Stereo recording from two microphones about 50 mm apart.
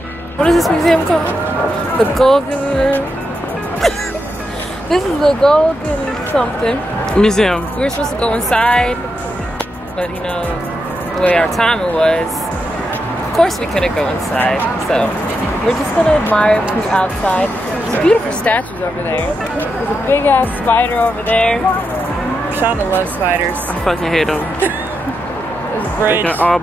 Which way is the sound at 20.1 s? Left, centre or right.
Left.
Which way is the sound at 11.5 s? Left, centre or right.
Centre.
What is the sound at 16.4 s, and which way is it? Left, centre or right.
Speech, centre.